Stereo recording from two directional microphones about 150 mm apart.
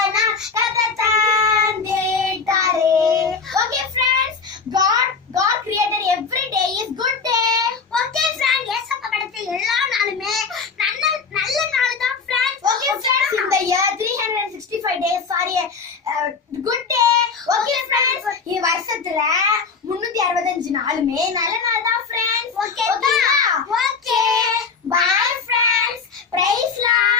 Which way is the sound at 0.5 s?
20° right (ahead or behind).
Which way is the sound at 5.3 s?
20° right (ahead or behind).